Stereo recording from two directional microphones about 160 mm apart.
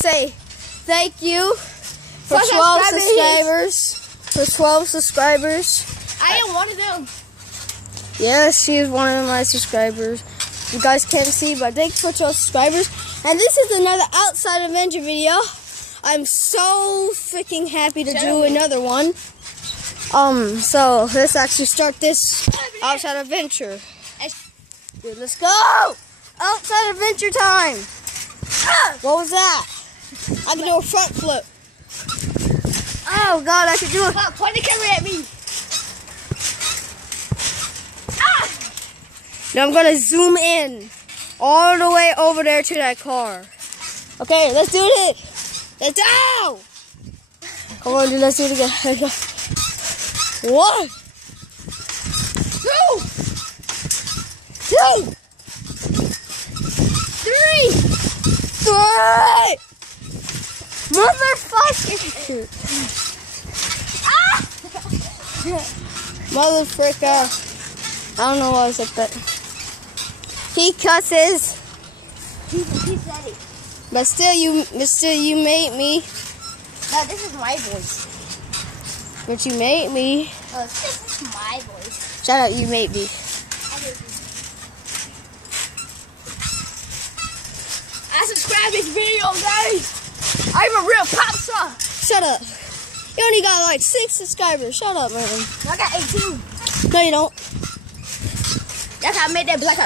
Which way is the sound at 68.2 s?
35° left (ahead or behind).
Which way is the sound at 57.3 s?
55° right (ahead or behind).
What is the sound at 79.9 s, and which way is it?
A woman's voice, 50° left (ahead or behind).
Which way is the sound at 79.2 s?
55° left (ahead or behind).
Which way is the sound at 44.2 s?
35° left (ahead or behind).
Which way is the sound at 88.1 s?
60° left (ahead or behind).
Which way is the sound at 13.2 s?
25° left (ahead or behind).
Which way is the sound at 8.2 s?
20° left (ahead or behind).